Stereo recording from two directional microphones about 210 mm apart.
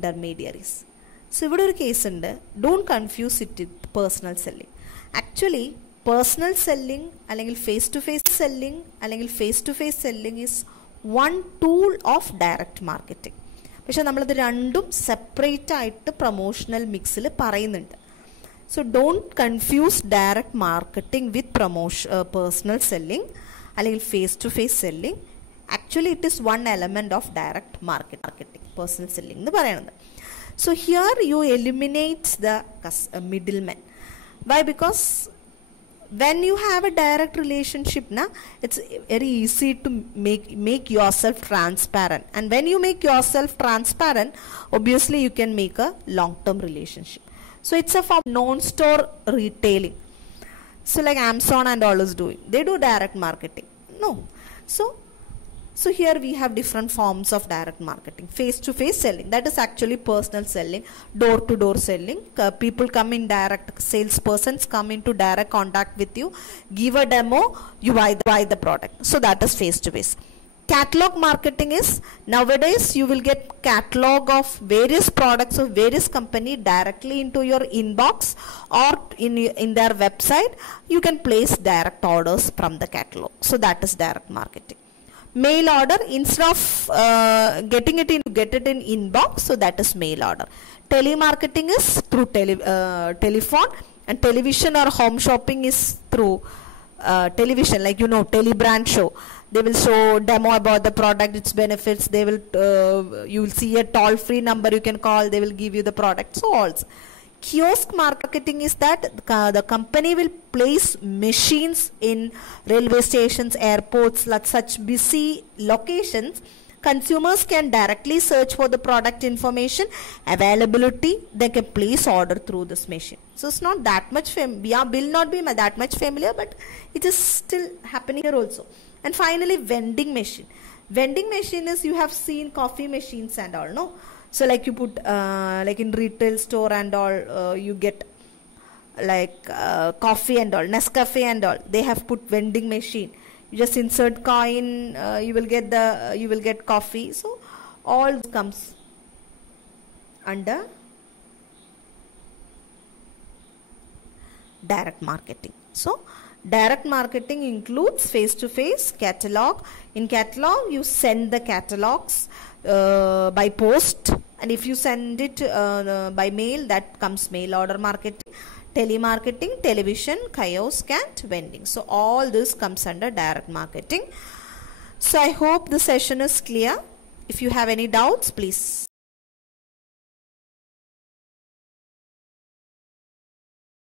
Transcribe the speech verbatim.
intermediaries. So ഇവിടെ ഒരു case ഉണ്ട്. Don't confuse it with personal selling. Actually personal selling അല്ലെങ്കിൽ face to face selling അല്ലെങ്കിൽ face to face selling is one tool of direct marketing. പക്ഷെ നമ്മളത് രണ്ടും separate ആയിട്ട് പ്രൊമോഷണൽ മിക്സിൽ പറയുന്നുണ്ട്. So don't confuse direct marketing with promotion personal selling അല്ലെങ്കിൽ face to face selling. Actually it is one element of direct market marketing personal selling എന്ന് പറയുന്നത്. So here U eliminates the middle men. Y? Because when you have a direct relationship na, it's very easy to make make yourself transparent, and when you make yourself transparent, obviously you can make a long term relationship. So it's a form non store retailing. So like Amazon and all is doing, they do direct marketing. No. So so here we have different forms of direct marketing. Face to face selling, that is actually personal selling. Door to door selling, uh, people come in direct, salespersons come into direct contact with you, give a demo, you buy the, buy the product. So that is face to face. Catalog marketing is, nowadays you will get catalog of various products of various company directly into your inbox or in in their website. You can place direct orders from the catalog. So that is direct marketing. Mail order, instead of uh, getting it in, get it in inbox, so that is mail order. Telemarketing is through tele, uh, telephone, and television or home shopping is through uh, television, like you know, Telebrand show. They will show demo about the product, its benefits. They will, uh, you will see a toll free number you can call. They will give you the product. So also, kiosk marketing is that uh, the company will place machines in railway stations, airports, like such busy locations. Consumers can directly search for the product information, availability. They can place order through this machine. So it's not that much fam- yeah, will not be that much familiar, but it is still happening here also. And finally, vending machine. Vending machine is, you have seen coffee machines and all, no? So like you put uh, like in retail store and all, uh, you get like uh, coffee and all, Nescafe and all. They have put vending machine. You just insert coin, uh, you will get the uh, you will get coffee. So all comes under direct marketing. So direct marketing includes face to face, catalog. In catalog, you send the catalogs uh, by post, and if you send it uh, by mail, that comes mail order marketing. Telemarketing, television, kiosk and vending. So all this comes under direct marketing. So I hope the session is clear. If you have any doubts, please.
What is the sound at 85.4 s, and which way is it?
A woman's voice, 50° left (ahead or behind).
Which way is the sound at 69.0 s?
50° left (ahead or behind).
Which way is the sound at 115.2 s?
45° left (ahead or behind).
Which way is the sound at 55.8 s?
45° left (ahead or behind).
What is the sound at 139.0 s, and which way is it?
A woman's voice, 50° left (ahead or behind).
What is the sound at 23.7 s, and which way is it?
A woman's voice, 45° left (ahead or behind).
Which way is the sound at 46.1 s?
45° left (ahead or behind).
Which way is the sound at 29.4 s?
45° left (ahead or behind).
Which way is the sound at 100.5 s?
45° left (ahead or behind).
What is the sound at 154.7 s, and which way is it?
A woman's voice, 50° left (ahead or behind).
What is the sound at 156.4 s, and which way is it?
A woman's voice, 45° left (ahead or behind).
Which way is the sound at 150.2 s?
45° left (ahead or behind).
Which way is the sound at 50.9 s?
45° left (ahead or behind).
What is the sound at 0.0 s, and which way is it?
A woman's voice, 45° left (ahead or behind).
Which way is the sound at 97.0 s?
50° left (ahead or behind).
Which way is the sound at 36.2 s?
45° left (ahead or behind).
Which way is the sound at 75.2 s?
45° left (ahead or behind).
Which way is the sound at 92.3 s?
50° left (ahead or behind).